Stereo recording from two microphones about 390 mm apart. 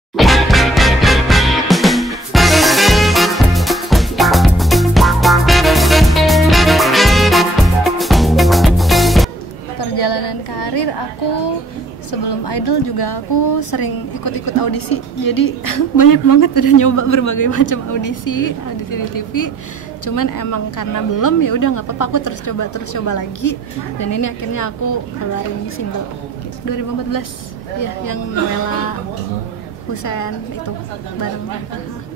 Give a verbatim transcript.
Perjalanan karir aku sebelum idol juga aku sering ikut-ikut audisi, jadi banyak banget udah nyoba berbagai macam audisi audisi di T V. Cuman emang karena belum, ya udah nggak apa-apa, aku terus coba terus coba lagi, dan ini akhirnya aku keluarin single dua ribu empat belas ya yang Noella Hussein itu bareng.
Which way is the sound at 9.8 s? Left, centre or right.
Left.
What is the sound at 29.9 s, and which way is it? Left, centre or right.
A woman's voice, left.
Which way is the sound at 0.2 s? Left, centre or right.
Centre.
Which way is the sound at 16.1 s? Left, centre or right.
Left.